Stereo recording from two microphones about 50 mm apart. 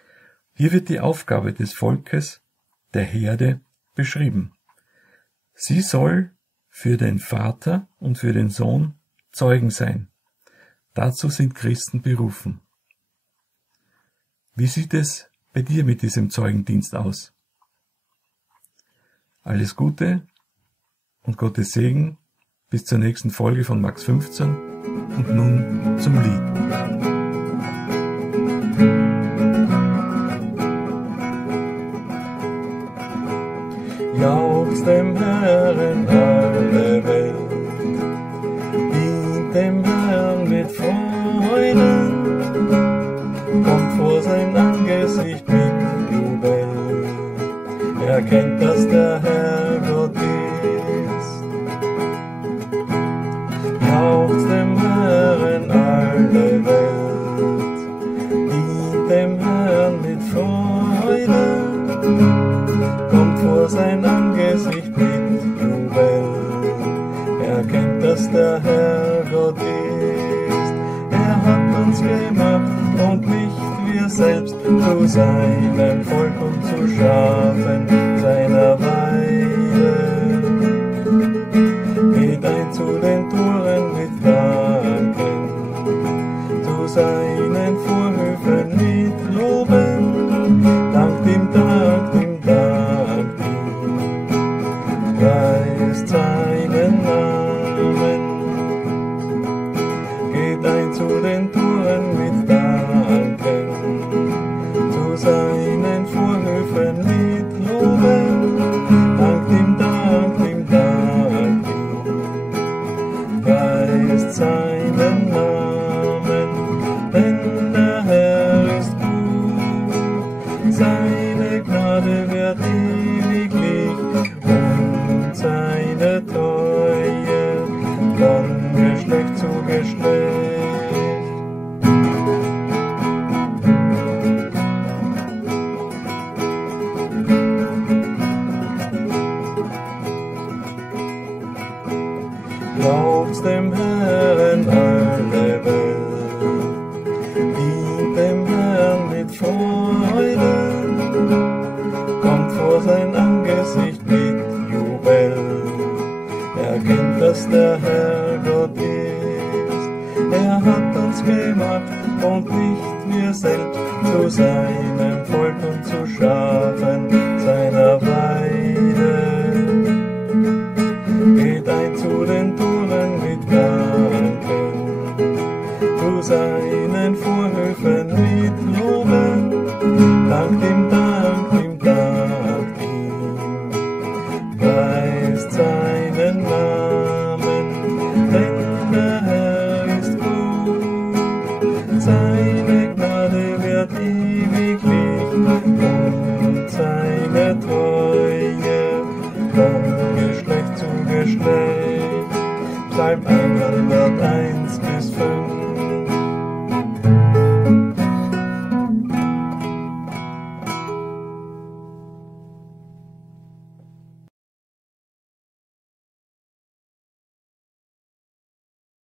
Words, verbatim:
Hier wird die Aufgabe des Volkes, der Herde, beschrieben. Sie soll für den Vater und für den Sohn Zeugen sein. Dazu sind Christen berufen. Wie sieht es bei dir mit diesem Zeugendienst aus? Alles Gute und Gottes Segen bis zur nächsten Folge von Max fünfzehn und nun zum Lied. Jauchzt dem Herrn alle Welt, dient dem Herrn mit Freuden, kommt vor sein Angesicht mit Jubel, erkennt, dass der Herr Gott ist. Jauchzt dem Herrn alle Welt, dient dem Herrn mit Freuden, kommt vor sein Angesicht mit Jubel, erkennt, dass der Herr Gott ist. Er hat uns gemacht und nicht wir selbst, zu seinem Volk und zu Schafen seiner Weide. Geht ein zu den Toren mit Danken, zu seinen Vorhöfen mit Loben, dankt ihm, dankt ihm, dankt ihm, preist seinen Namen. Geht ein zu den Toren mit Danken, zu seinen Vorhöfen mit Loben, dankt ihm, dankt ihm, dankt ihm, preist seinen Namen, denn der Herr ist gut, seine Gnade wird ewiglich und seine Treue von Geschlecht zu Geschlecht. Jauchzt dem Herrn alle Welt, dient dem Herrn mit Freude, kommt vor sein Angesicht mit Jubel, erkennt, dass der Herr Gott ist. Er hat uns gemacht und nicht wir selbst, zu seinem Volk und zu Schafen seiner Weide. Geht ein zu den Toren mit Danken, zu seinen Vorhöfen mit Loben, dankt ihm, dankt ihm, dankt ihm, preist seinen Namen, denn der Herr ist gut, seine Gnade wird ewiglich und seine Treue von Geschlecht zu Geschlecht. Psalm hunderteins bis fünf.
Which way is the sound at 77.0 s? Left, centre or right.
Centre.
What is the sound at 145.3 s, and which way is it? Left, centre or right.
Music, centre.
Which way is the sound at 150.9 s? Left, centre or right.
Right.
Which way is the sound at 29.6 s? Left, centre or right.
Right.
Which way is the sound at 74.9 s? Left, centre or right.
Centre.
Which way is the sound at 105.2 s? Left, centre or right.
Centre.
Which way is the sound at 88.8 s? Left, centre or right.
Centre.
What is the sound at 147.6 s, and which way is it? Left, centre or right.
Music, centre.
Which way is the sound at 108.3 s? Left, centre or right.
Right.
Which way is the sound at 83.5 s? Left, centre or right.
Left.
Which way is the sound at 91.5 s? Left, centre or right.
Centre.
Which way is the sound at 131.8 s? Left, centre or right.
Right.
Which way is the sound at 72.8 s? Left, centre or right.
Right.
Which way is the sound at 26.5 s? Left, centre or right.
Right.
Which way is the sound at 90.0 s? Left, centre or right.
Right.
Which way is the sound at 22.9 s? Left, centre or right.
Centre.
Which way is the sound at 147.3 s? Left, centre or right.
Centre.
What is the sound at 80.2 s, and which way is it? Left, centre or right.
Music, right.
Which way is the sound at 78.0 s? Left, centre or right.
Centre.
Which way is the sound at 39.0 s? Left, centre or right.
Centre.